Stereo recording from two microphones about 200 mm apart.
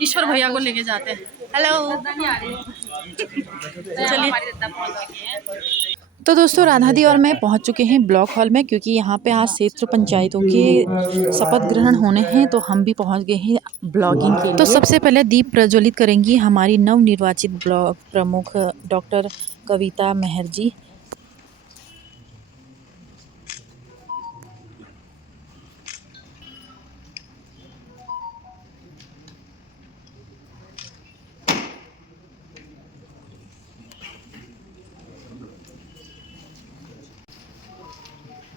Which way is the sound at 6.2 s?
40° right (ahead or behind).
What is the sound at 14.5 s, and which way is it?
A woman's voice, 45° right (ahead or behind).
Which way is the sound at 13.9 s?
10° right (ahead or behind).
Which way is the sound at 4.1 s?
10° right (ahead or behind).